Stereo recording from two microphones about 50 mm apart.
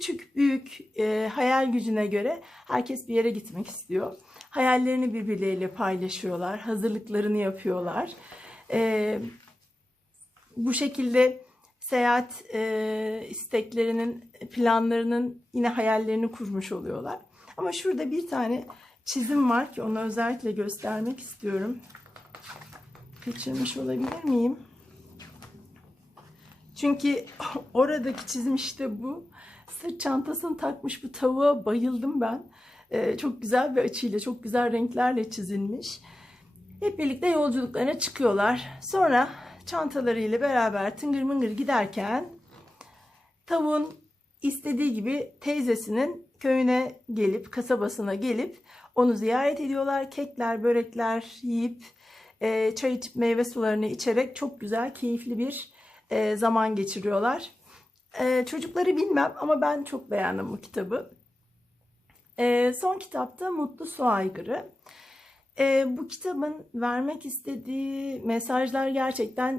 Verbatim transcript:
Küçük büyük e, hayal gücüne göre herkes bir yere gitmek istiyor. Hayallerini birbirleriyle paylaşıyorlar, hazırlıklarını yapıyorlar. E, bu şekilde seyahat e, isteklerinin, planlarının yine hayallerini kurmuş oluyorlar. Ama şurada bir tane çizim var ki onu özellikle göstermek istiyorum. Kaçırmış olabilir miyim? Çünkü oradaki çizim işte bu. Sırt çantasını takmış bu tavuğa bayıldım ben. Ee, çok güzel bir açıyla, çok güzel renklerle çizilmiş. Hep birlikte yolculuklarına çıkıyorlar. Sonra çantalarıyla beraber tıngır mıngır giderken tavuğun istediği gibi teyzesinin köyüne gelip, kasabasına gelip onu ziyaret ediyorlar. Kekler, börekler yiyip, e, çay içip meyve sularını içerek çok güzel, keyifli bir e, zaman geçiriyorlar. E, çocukları bilmem ama ben çok beğendim bu kitabı. E, son kitapta Mutlu Su Aygırı. E, bu kitabın vermek istediği mesajlar gerçekten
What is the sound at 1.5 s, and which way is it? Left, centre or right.
A woman's voice, centre.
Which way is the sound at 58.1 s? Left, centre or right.
Centre.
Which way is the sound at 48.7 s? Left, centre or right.
Centre.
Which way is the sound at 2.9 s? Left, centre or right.
Right.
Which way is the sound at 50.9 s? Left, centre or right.
Centre.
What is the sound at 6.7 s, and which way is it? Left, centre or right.
Speech, right.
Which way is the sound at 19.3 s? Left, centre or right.
Centre.